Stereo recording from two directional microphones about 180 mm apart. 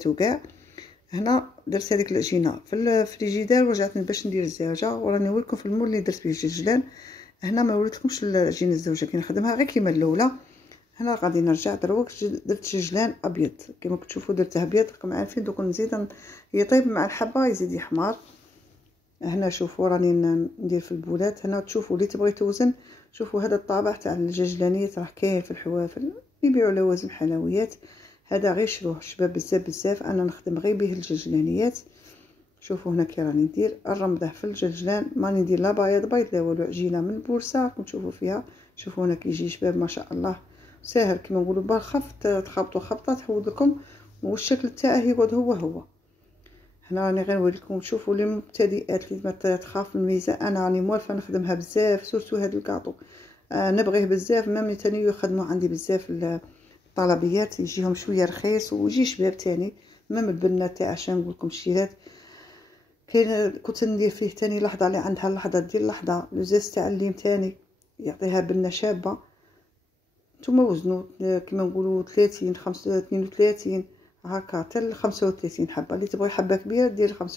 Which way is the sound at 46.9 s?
15° left (ahead or behind).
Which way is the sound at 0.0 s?
20° left (ahead or behind).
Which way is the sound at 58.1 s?
20° left (ahead or behind).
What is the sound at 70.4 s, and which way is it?
Speech, 15° left (ahead or behind).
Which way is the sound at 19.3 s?
15° left (ahead or behind).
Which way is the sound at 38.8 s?
15° left (ahead or behind).